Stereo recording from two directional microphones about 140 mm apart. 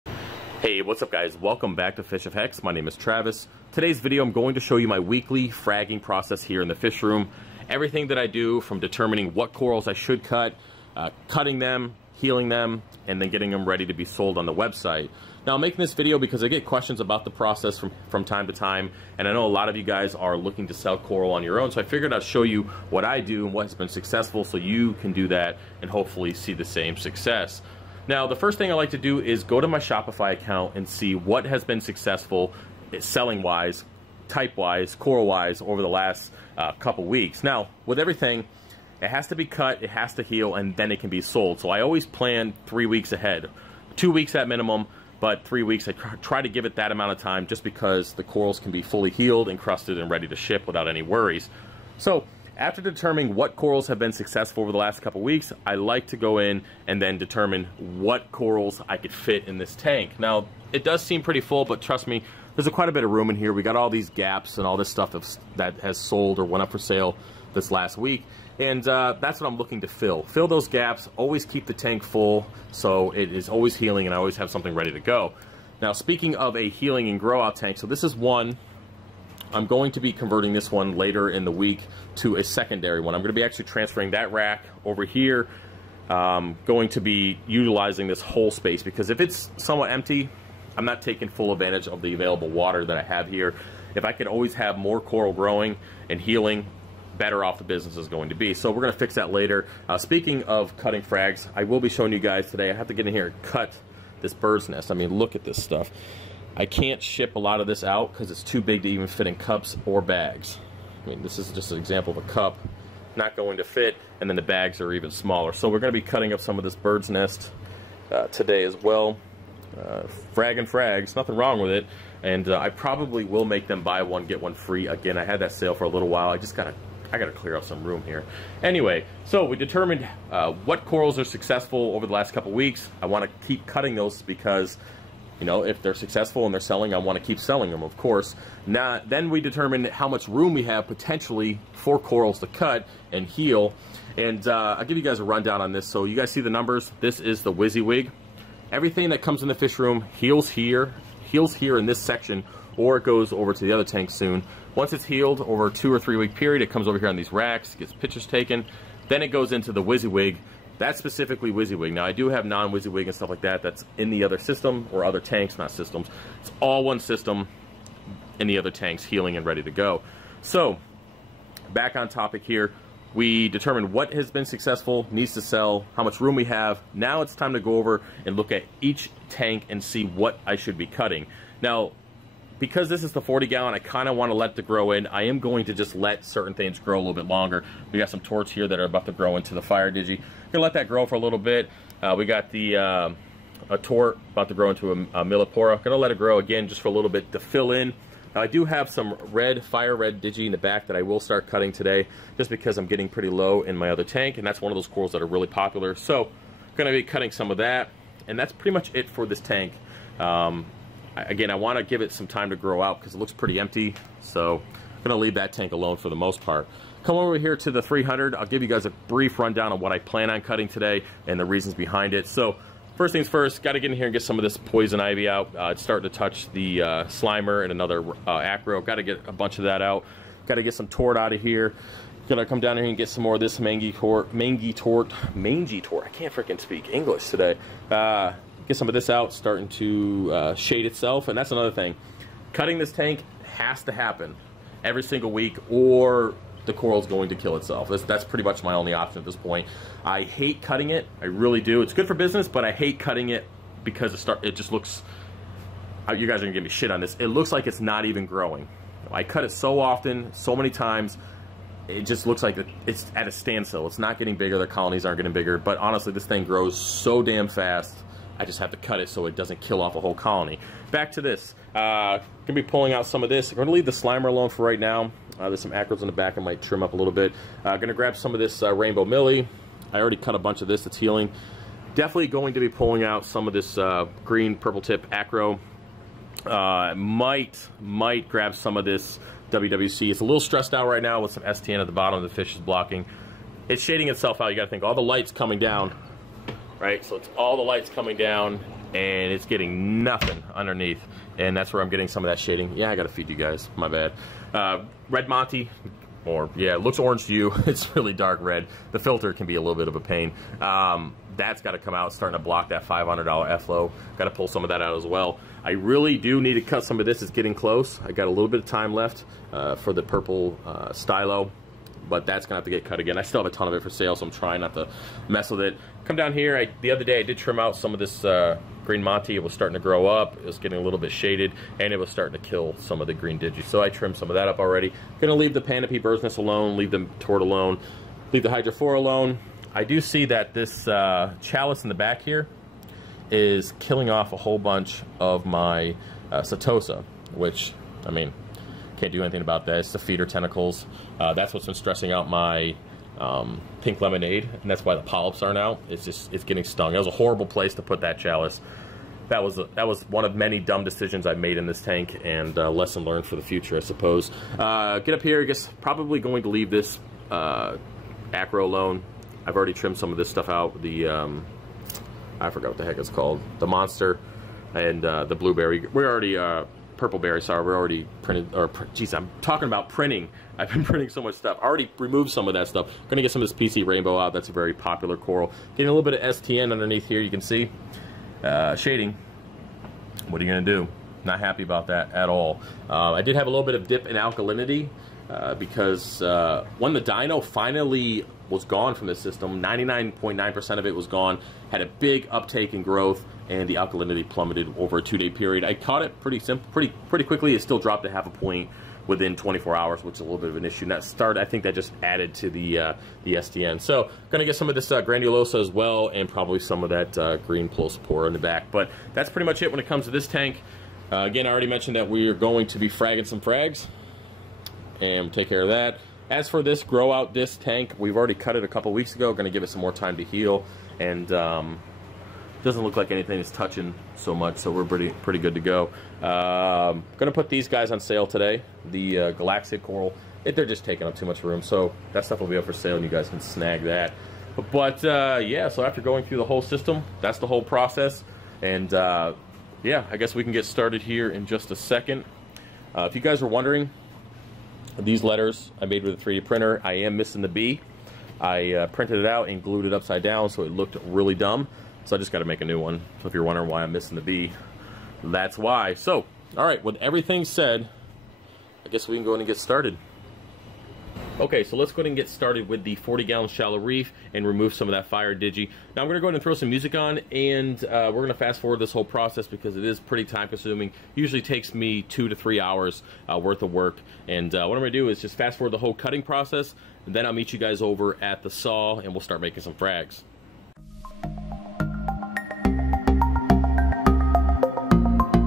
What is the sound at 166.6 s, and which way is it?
Speech, 5° right (ahead or behind).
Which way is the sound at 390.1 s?
25° right (ahead or behind).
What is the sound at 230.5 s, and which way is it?
Speech, 25° right (ahead or behind).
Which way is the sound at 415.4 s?
45° right (ahead or behind).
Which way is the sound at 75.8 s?
35° right (ahead or behind).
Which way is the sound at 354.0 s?
50° right (ahead or behind).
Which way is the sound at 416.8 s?
20° right (ahead or behind).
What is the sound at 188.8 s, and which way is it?
Speech, 10° right (ahead or behind).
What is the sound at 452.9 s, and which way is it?
Speech, 25° right (ahead or behind).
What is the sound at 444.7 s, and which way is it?
Speech, 5° right (ahead or behind).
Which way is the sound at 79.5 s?
35° right (ahead or behind).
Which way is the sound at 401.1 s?
35° right (ahead or behind).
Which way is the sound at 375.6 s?
15° left (ahead or behind).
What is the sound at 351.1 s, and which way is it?
Speech, 55° right (ahead or behind).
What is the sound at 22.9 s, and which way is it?
Speech, 20° right (ahead or behind).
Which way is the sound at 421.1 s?
40° right (ahead or behind).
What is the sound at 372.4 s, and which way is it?
Speech, 25° right (ahead or behind).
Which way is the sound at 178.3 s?
10° right (ahead or behind).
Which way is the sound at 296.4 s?
10° right (ahead or behind).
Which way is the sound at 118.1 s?
20° right (ahead or behind).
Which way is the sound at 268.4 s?
35° right (ahead or behind).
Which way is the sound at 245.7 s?
30° right (ahead or behind).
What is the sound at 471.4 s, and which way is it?
Speech, 75° left (ahead or behind).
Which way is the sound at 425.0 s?
40° right (ahead or behind).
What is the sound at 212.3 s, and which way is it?
Speech, 15° right (ahead or behind).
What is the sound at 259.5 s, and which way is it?
Speech, 20° right (ahead or behind).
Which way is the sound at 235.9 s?
15° right (ahead or behind).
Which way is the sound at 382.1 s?
45° right (ahead or behind).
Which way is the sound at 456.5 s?
20° right (ahead or behind).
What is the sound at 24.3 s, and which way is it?
Speech, 15° right (ahead or behind).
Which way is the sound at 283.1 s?
15° right (ahead or behind).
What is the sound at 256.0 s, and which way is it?
Speech, 20° right (ahead or behind).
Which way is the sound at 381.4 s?
20° right (ahead or behind).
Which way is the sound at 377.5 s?
15° right (ahead or behind).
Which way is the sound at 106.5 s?
45° right (ahead or behind).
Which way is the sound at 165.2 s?
15° right (ahead or behind).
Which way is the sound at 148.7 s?
25° right (ahead or behind).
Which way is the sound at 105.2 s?
55° right (ahead or behind).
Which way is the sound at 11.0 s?
40° right (ahead or behind).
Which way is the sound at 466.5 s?
35° right (ahead or behind).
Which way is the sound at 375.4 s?
Centre (ahead or behind).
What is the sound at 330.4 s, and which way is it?
Speech, 5° right (ahead or behind).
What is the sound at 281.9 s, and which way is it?
Speech, 20° right (ahead or behind).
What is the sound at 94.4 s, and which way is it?
Speech, 15° right (ahead or behind).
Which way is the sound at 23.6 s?
30° right (ahead or behind).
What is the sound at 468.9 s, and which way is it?
Speech, 35° right (ahead or behind).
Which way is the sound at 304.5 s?
10° right (ahead or behind).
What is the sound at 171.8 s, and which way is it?
Speech, 20° right (ahead or behind).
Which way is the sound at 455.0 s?
35° right (ahead or behind).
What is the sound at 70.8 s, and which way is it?
Speech, 20° right (ahead or behind).